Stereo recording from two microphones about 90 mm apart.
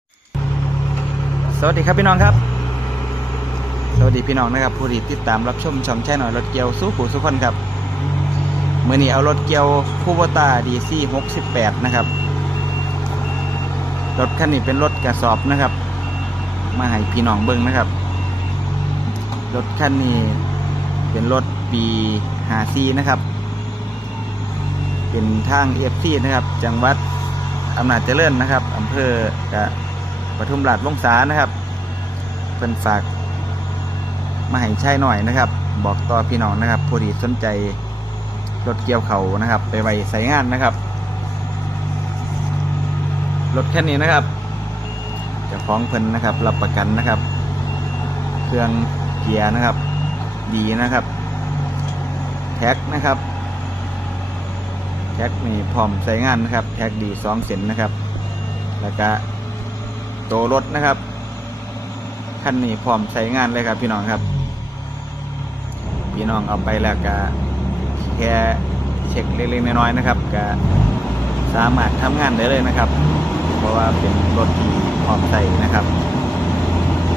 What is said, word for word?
สวัสดีครับพี่น้องครับสวัสดีพี่น้องนะครับผู้ที่ติดตามรับชมช่องแช่หน่อยรถเกียวสู้ผู้สู้คนครับเมื่อนี้เอารถเกียวคูโบต้า ดี ซี หกสิบแปดนะครับรถคันนี้เป็นรถกระสอบนะครับมาให้พี่น้องเบิ้งนะครับรถคันนี้เป็นรถปีห้าสี่นะครับเป็นทาง เอฟ ซี นะครับจังหวัดอำนาจเจริญนะครับอำเภอกะปทุมราชวงศานะครับเพิ่นฝากมาให้ใช้หน่อยนะครับบอกต่อพี่น้องนะครับผู้ที่สนใจรถเกี่ยวเขานะครับไปไว้ใส่งานนะครับรถแค่นี้นะครับเจ้าของเพิ่นนะครับรับประกันนะครับเครื่องเกียร์นะครับดีนะครับแท็กนะครับแท็กนี่พร้อมใส่งานนะครับแท็กดีสองเส้นนะครับแล้วก็โตรถนะครับคันนี้พร้อมใช้งานเลยครับพี่น้องครับพี่น้องเอาไปแล้วก็แค่เช็คเล็กๆน้อยๆนะครับก็สามารถทำงานได้เลยนะครับเพราะว่าเป็นรถที่พร้อมใช้นะครับ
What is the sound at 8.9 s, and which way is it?
Speech, 35° right (ahead or behind).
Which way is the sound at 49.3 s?
30° right (ahead or behind).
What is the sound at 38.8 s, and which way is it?
Speech, 30° right (ahead or behind).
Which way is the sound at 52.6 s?
35° right (ahead or behind).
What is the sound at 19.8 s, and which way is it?
Speech, 30° right (ahead or behind).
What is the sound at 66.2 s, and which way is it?
Speech, 20° right (ahead or behind).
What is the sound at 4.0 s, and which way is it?
Speech, 30° right (ahead or behind).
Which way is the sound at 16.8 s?
25° right (ahead or behind).